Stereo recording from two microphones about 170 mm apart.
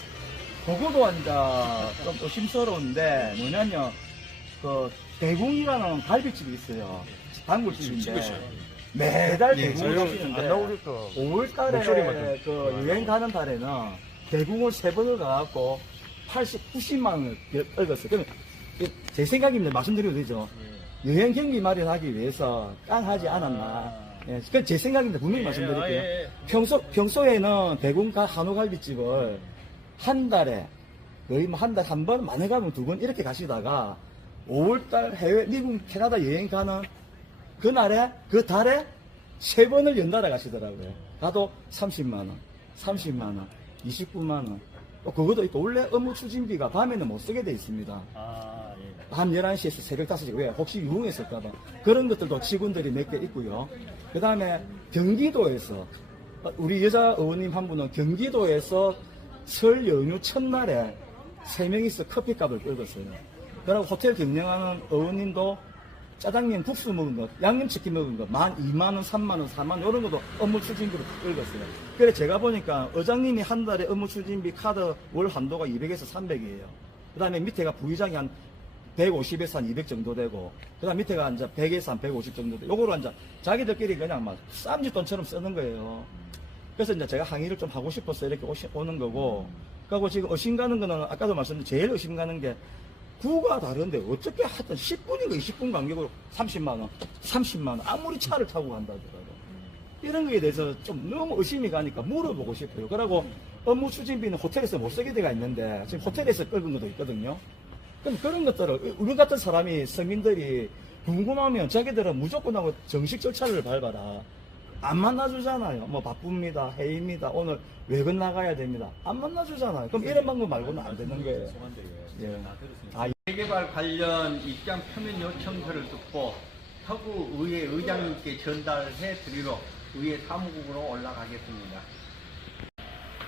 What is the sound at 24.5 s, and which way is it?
Speech, 25° right (ahead or behind).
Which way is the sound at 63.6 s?
15° right (ahead or behind).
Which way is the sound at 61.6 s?
25° right (ahead or behind).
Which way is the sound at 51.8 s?
20° right (ahead or behind).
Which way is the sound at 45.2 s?
20° right (ahead or behind).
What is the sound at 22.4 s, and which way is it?
Speech, 20° right (ahead or behind).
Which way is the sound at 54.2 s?
25° right (ahead or behind).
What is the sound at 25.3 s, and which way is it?
Speech, 10° right (ahead or behind).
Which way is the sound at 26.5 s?
20° right (ahead or behind).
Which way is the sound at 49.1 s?
25° right (ahead or behind).